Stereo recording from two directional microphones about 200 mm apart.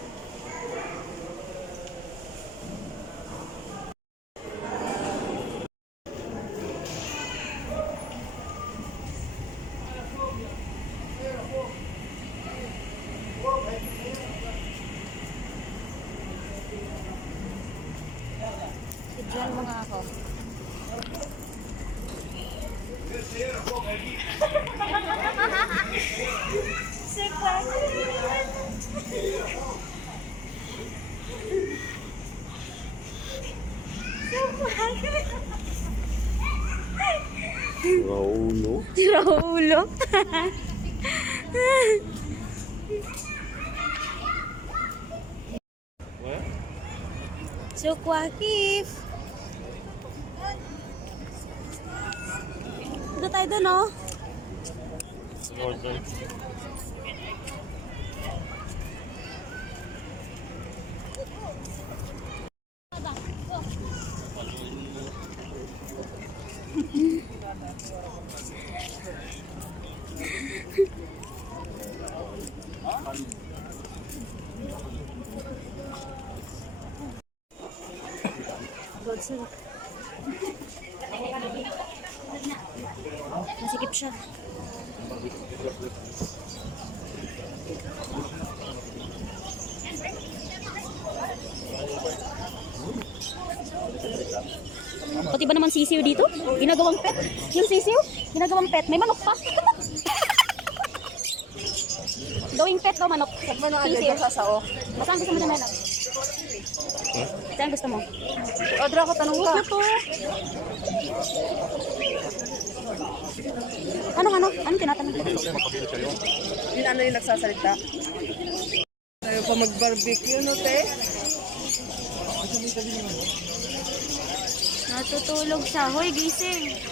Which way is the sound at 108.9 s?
10° right (ahead or behind).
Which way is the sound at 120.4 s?
35° right (ahead or behind).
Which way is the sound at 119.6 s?
50° right (ahead or behind).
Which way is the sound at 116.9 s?
50° left (ahead or behind).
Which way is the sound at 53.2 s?
15° right (ahead or behind).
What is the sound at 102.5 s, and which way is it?
Speech, 15° right (ahead or behind).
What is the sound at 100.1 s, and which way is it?
Turkey, centre (ahead or behind).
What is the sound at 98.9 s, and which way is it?
Speech, 5° right (ahead or behind).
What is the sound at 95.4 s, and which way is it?
A woman's voice, 40° left (ahead or behind).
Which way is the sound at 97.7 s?
15° left (ahead or behind).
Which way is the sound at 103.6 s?
30° right (ahead or behind).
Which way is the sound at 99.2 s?
25° right (ahead or behind).